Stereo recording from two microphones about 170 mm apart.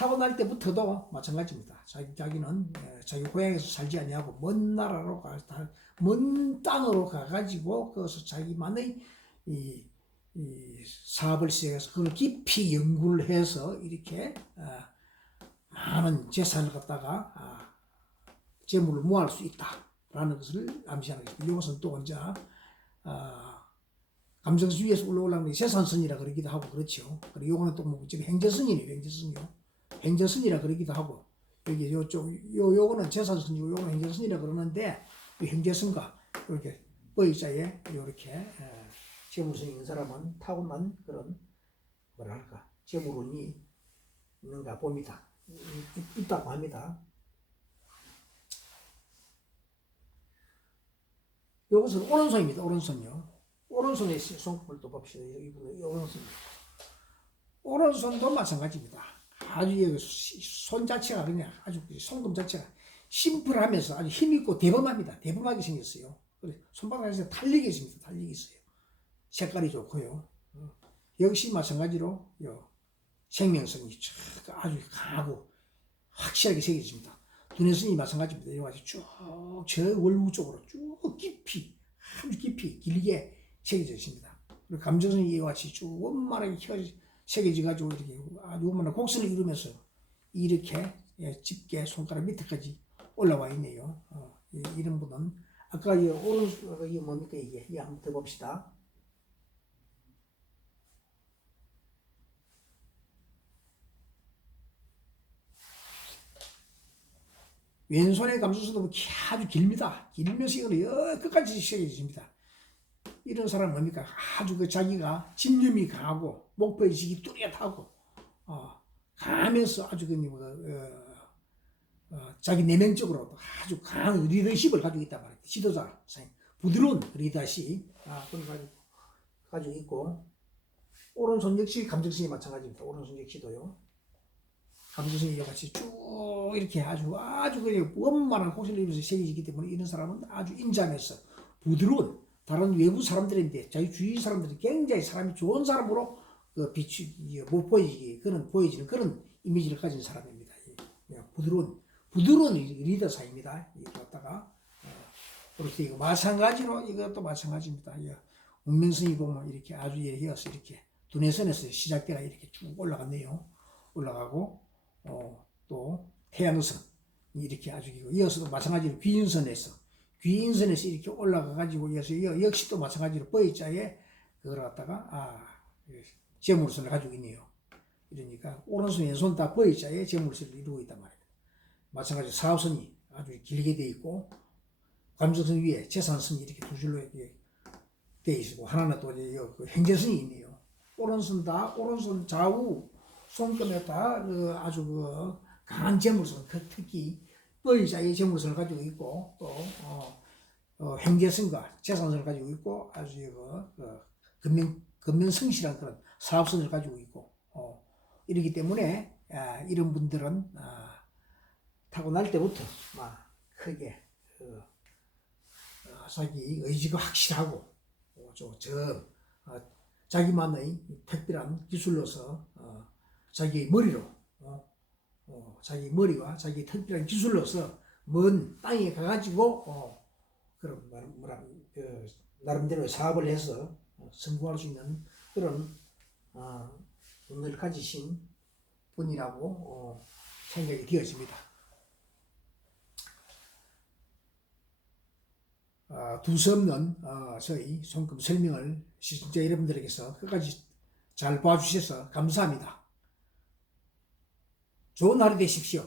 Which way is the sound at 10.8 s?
40° left (ahead or behind).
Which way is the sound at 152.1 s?
35° left (ahead or behind).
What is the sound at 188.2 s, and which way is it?
Speech, 40° left (ahead or behind).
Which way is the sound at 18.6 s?
35° left (ahead or behind).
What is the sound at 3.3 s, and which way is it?
Speech, 40° left (ahead or behind).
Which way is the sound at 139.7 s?
45° left (ahead or behind).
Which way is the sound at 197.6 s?
35° left (ahead or behind).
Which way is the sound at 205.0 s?
45° left (ahead or behind).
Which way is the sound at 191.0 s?
45° left (ahead or behind).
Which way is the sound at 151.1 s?
35° left (ahead or behind).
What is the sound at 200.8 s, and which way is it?
Speech, 45° left (ahead or behind).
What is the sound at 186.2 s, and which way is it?
Speech, 45° left (ahead or behind).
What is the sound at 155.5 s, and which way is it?
Speech, 40° left (ahead or behind).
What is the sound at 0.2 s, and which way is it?
Speech, 40° left (ahead or behind).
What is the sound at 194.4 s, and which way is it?
Speech, 35° left (ahead or behind).